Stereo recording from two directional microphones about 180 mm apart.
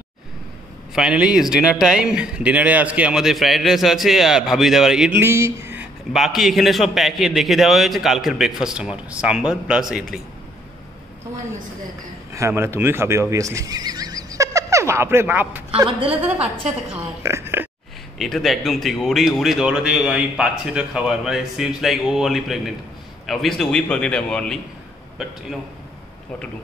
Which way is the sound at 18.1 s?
Centre (ahead or behind).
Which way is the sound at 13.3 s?
20° right (ahead or behind).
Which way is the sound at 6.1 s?
Centre (ahead or behind).